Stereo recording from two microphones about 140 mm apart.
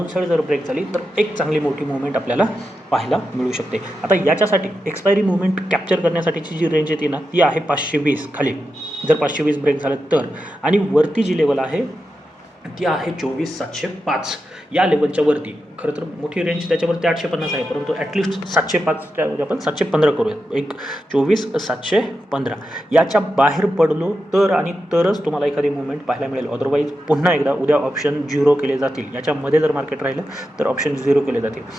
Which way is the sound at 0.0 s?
10° right (ahead or behind).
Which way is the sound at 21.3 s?
30° left (ahead or behind).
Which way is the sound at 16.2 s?
5° right (ahead or behind).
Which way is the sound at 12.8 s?
Centre (ahead or behind).